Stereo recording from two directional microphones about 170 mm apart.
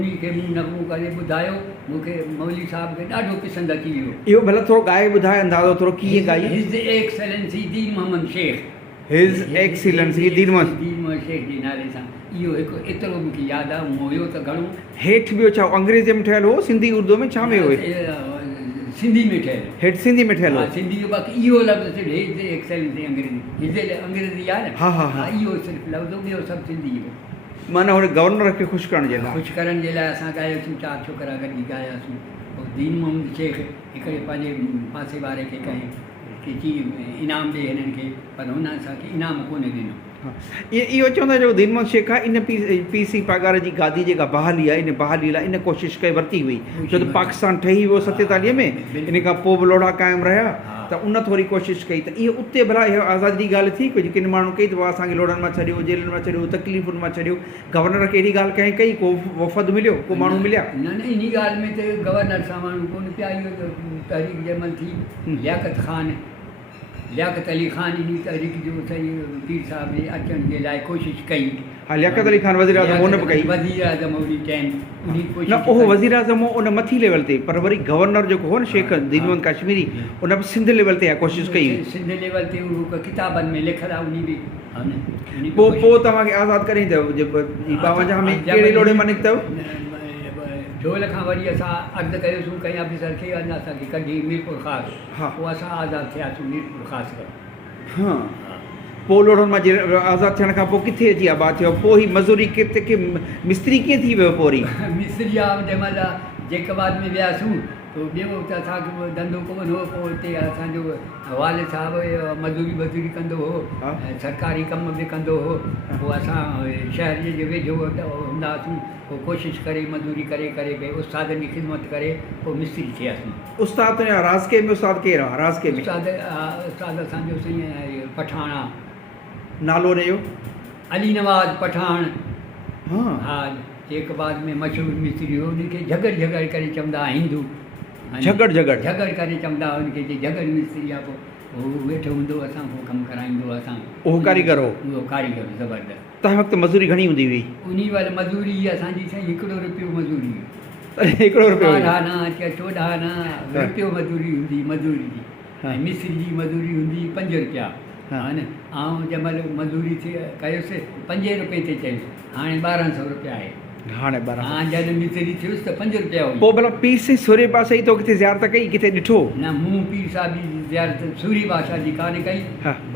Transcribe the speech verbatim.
के नगमो करे ॿुधायो मूंखे मौली साहब खे ॾाढो पसंदि अची वियो। इहो भला थोरो ॻाए ॿुधाए अंदाज़ो थोरो कीअं ॻाई? हिज एक्सेलेंसी दीन मोहम्मद शेख, हिज एक्सेलेंसी दीन मोहम्मद दीन मोहम्मद शेख जे नाले सां इहो हिकु एतिरो मूंखे यादि आहे। मूं हुयो त घणो हेठि ॿियो छा अंग्रेज़ी में ठहियलु हो, सिंधी उर्दू में छा में हुयो? सिंधी में ठहियलु, हेठि सिंधी में ठहियलु हो। सिंधी जो बाक़ी इहो लफ़्ज़ सिर्फ़ु हिज एक्सेलेंसी अंग्रेज़ी, हिज अंग्रेज़ी आहे न, हा हा हा इहो सिर्फ़ु लफ़्ज़, ॿियो सभु सिंधी हो। माना हुन गवर्नर खे ख़ुशि करण जे लाइ ख़ुशि करण जे लाइ असां ॻायोसीं, चारि छोकिरा गॾिजी ॻायासीं। पोइ दीन मोहम्मद शेख हिकिड़े पंहिंजे पासे वारे खे कयईं की जी इनाम ॾे हिननि खे, पर हुन असांखे इनाम कोन ॾिनो। इहो चवंदा जो दीन मोहम्मद शेख आहे इन पी पी सी पघार जी गादी जेका बहाली आहे, इन बहाली लाइ इन कोशिशि कई वरिती हुई, छो त पाकिस्तान ठही वियो सतेतालीह में, इन खां पोइ बि लोढ़ा क़ाइमु रहिया, त उन थोरी कोशिशि कई। त इहो उते भला इहो आज़ादी जी ॻाल्हि थी कोई किन माण्हू कई त भाउ असांखे लोढ़नि मां छॾियो, जेलनि मां छॾियो, तकलीफ़ुनि मां छॾियो, गवर्नर खे अहिड़ी ॻाल्हि कंहिं कई? को वफ़द मिलियो, को माण्हू मिलिया? न न इन ॻाल्हि में त गवर्नर सां माण्हू कोन पिया। इहो तहरीक जमल थी, लियाकत ख़ान लियाकत अली ख़ान इन तहरीक जो सही पीर साहब जे अचण जे लाइ कोशिशि कई। हा, लियाकत अली ख़ान वज़ीर आज़म हुन बि कई, वज़ीर आज़म उन टाइम न उहो वज़ीर आज़म उन मथी लेवल ते, पर वरी गवर्नर जेको हो न शेख दीन मोहम्मद कश्मीरी, उन बि सिंध लेवल ते कोशिशि कई। सिंध लेवल ते उहो किताबनि में लिखियलु आहे, उन बि पोइ पोइ तव्हांखे आज़ादु करे ईंदव ॿावंजाह में कहिड़े लोड़े मां निकितव? ढोल खां वरी असां अर्ज़ु कयोसीं कंहिं ऑफिसर खे, अञा असांखे कढी मीरपुर ख़ासि, हा पोइ असां आज़ादु थियासीं मीरपुर ख़ासि कर। हा, पोइ लोढ़नि मां जे आज़ादु थियण खां पोइ किथे अची आबाद थियो? पोइ ई मज़ूरी किथे के मिस्त्री कीअं थी वियो? पोइ वरी मिस्त्री आहे जंहिं महिल जैकबाद में वियासीं तो ॿियो त असांखे धंधो कोन हो। पोइ हिते असांजो वालिद साहिबु मज़ूरी वज़ूरी कंदो हो, सरकारी कम बि कंदो हो। पोइ असां शहर जे वेझो हूंदा हुआसीं, पोइ कोशिशि करे मज़ूरी करे करे भई उस्तादनि जी ख़िदमत करे पोइ मिस्त्री थियासीं। उस्ताद राज़के में उस्ताद केरु आहे? राज़के में उस्ताद उस्ताद असांजो साईं पठाण आहे, नालो हुनजो अली नवाज़ पठाण। हा हा, जैकबाद में मशहूरु मिस्त्री हो, उनखे झगड़ झगड़ करे चवंदा हिंदू, झगड़ झगड़ झगड़ करे चवंदा हुनखे जे झगड़ मिस्त्री आहे। पोइ उहो वेठो हूंदो, असां पोइ कमु कराईंदो असां। उहो कारीगर हो? उहो कारीगर ज़बरदस्त। तंहिं वक़्तु मज़ूरी घणी हूंदी हुई? उन वक़्तु मज़ूरी असांजी साईं हिकिड़ो रुपियो मज़ूरी, हिकिड़ो रुपियो आना चोॾहं आना रुपियो मज़ूरी हूंदी मज़ूरी जी। ऐं मिस्त्री जी मज़ूरी हूंदी पंज रुपया। हा न, ऐं जंहिं महिल मज़ूरी थी कयोसीं पंजे रुपए ते चयोसीं, हाणे ॿारहं सौ रुपया आहे। हाणे ॿारहं हा, जॾहिं मिस्त्री थियुसि त पंज रुपया हुई। पोइ भला पीर साईं सूरे बादशाह जी तो किथे ज़ियारत कई, किथे ॾिठो? न, मूं पीर साहिब जी ज़ियारत सूरी बादशाह जी कान कई।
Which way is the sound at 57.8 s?
30° left (ahead or behind).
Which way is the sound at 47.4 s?
15° left (ahead or behind).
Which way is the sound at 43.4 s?
10° left (ahead or behind).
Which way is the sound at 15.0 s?
10° left (ahead or behind).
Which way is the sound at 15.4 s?
35° left (ahead or behind).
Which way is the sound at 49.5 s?
25° left (ahead or behind).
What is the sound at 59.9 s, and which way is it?
Speech, 40° left (ahead or behind).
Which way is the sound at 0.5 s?
15° left (ahead or behind).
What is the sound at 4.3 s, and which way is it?
A man's voice, 20° left (ahead or behind).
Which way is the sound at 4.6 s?
30° left (ahead or behind).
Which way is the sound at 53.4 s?
20° left (ahead or behind).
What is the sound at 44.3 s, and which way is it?
A man's voice, 20° left (ahead or behind).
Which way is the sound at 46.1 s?
15° left (ahead or behind).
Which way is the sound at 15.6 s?
15° left (ahead or behind).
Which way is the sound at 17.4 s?
25° left (ahead or behind).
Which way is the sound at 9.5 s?
15° left (ahead or behind).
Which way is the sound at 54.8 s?
30° left (ahead or behind).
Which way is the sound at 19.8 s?
15° left (ahead or behind).